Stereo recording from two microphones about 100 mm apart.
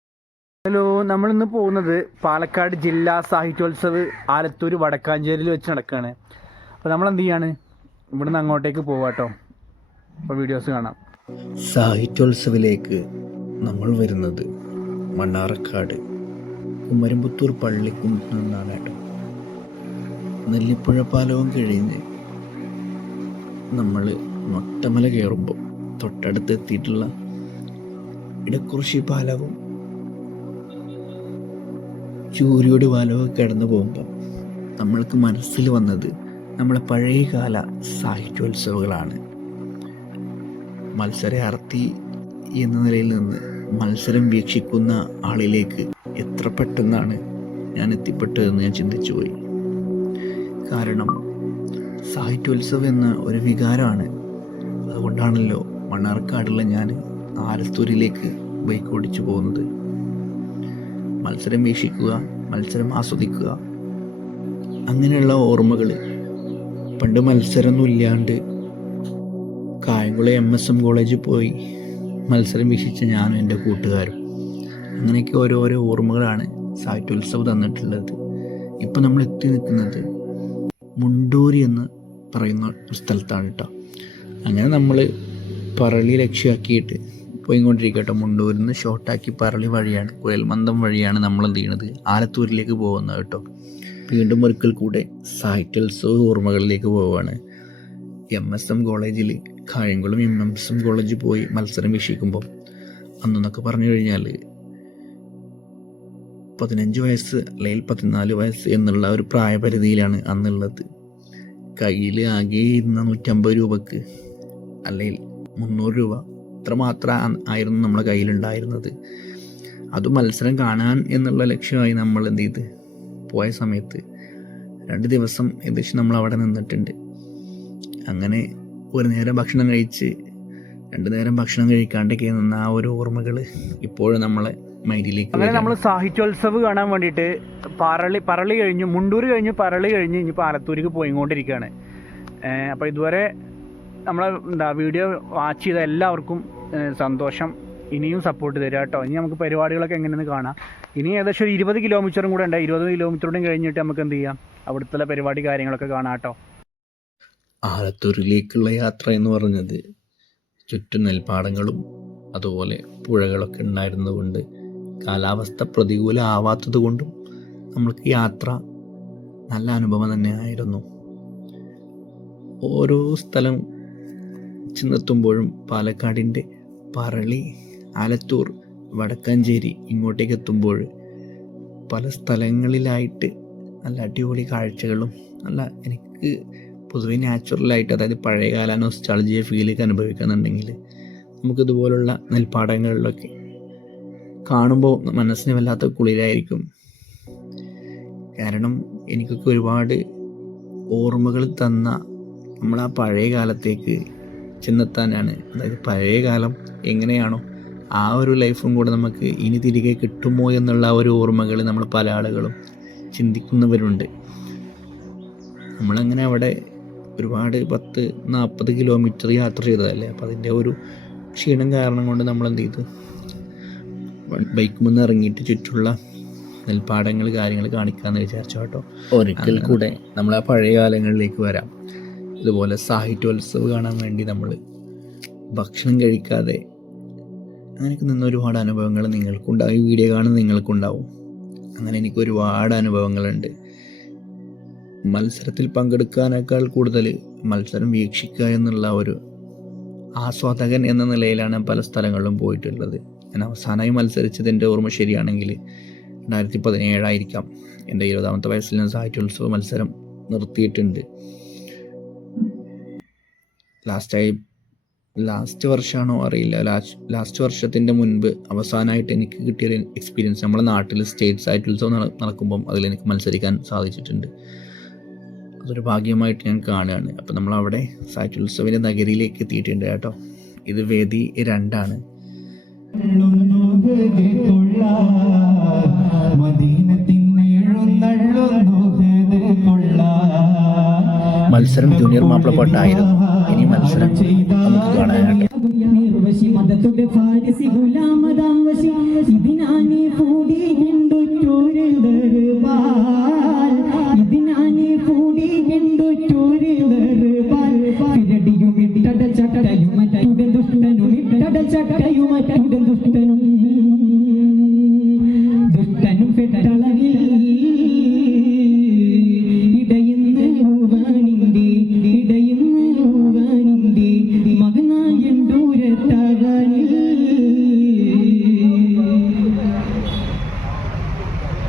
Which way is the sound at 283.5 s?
60° left (ahead or behind).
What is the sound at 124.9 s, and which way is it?
Speech, 40° left (ahead or behind).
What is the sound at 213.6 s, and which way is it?
Speech, 45° left (ahead or behind).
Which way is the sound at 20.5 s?
75° left (ahead or behind).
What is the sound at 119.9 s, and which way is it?
Speech, 60° left (ahead or behind).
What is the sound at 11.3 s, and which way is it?
Speech, 45° left (ahead or behind).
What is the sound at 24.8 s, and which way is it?
A man's voice, 80° left.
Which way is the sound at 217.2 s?
55° left (ahead or behind).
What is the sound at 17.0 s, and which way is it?
Speech, 45° left (ahead or behind).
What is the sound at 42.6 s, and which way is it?
A man's voice, 65° left (ahead or behind).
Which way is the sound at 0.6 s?
35° right (ahead or behind).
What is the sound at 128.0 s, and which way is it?
Speech, 40° left (ahead or behind).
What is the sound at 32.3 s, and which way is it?
Speech, 55° left (ahead or behind).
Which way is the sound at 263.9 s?
45° left (ahead or behind).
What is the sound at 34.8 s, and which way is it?
Speech, 65° left (ahead or behind).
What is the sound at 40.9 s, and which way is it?
A man's voice, 70° left (ahead or behind).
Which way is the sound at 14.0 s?
60° left (ahead or behind).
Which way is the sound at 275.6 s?
40° left (ahead or behind).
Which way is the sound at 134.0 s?
45° left (ahead or behind).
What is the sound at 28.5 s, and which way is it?
A man's voice, 45° left (ahead or behind).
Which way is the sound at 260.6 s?
55° left (ahead or behind).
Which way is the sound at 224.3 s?
80° left.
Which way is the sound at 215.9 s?
45° left (ahead or behind).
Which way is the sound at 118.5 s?
45° left (ahead or behind).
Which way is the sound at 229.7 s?
40° left (ahead or behind).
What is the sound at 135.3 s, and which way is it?
Speech, 25° right (ahead or behind).